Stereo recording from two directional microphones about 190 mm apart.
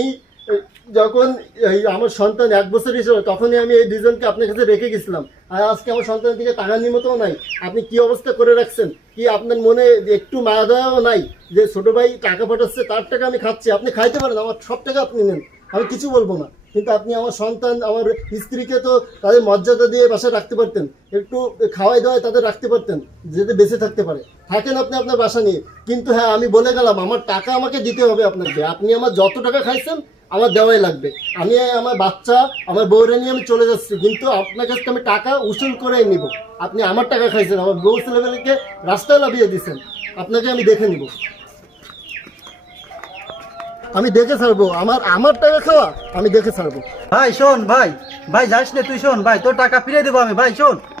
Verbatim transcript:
যখন আমার সন্তান এক বছর হিসেবে তখনই আমি এই দুজনকে আপনার কাছে রেখে গেছিলাম, আর আজকে আমার সন্তানের দিকে তাকানোর মতো নাই। আপনি কি অবস্থা করে রাখছেন, কি আপনার মনে একটু মায়া দয়াও নাই যে ছোটো ভাই টাকা পাঠাচ্ছে, তার টাকা আমি খাচ্ছি, আপনি খাইতে পারেন, আমার সব টাকা আপনি নেন, আমি কিছু বলবো না, কিন্তু আপনি আমার সন্তান আমার স্ত্রীকে তো তাদের মর্যাদা দিয়ে বাসায় রাখতে পারতেন, একটু খাওয়াই দাওয়াই তাদের রাখতে পারতেন যাতে বেঁচে থাকতে পারে। থাকেন আপনি আপনার বাসা নিয়ে, কিন্তু হ্যাঁ আমি বলে গেলাম আমার টাকা আমাকে দিতে হবে আপনাকে। আপনি আমার যত টাকা খাইছেন আমার দেওয়াই লাগবে। আমি আমার বাচ্চা আমার বউরে নিয়ে আমি চলে যাচ্ছি, কিন্তু আপনার কাছে আমি টাকা উসুল করেই নিব। আপনি আমার টাকা খাইছেন, আমার বউ ছেলেমেয়েকে রাস্তায় লাভিয়ে দিচ্ছেন, আপনাকে আমি দেখে নিব, আমি দেখে ছাড়বো। আমার আমার টাকা খাওয়া আমি দেখে ছাড়বো। ভাই শোন, ভাই ভাই যাস না তুই, শোন ভাই তোর টাকা ফিরিয়ে দেবো আমি, ভাই শোন।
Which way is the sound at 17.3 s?
15° left (ahead or behind).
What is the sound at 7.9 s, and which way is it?
A man's voice, 30° left (ahead or behind).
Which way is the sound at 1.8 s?
30° left (ahead or behind).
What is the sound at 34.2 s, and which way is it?
Speech, 25° left (ahead or behind).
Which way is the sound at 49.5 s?
Centre (ahead or behind).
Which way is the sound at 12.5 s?
35° left (ahead or behind).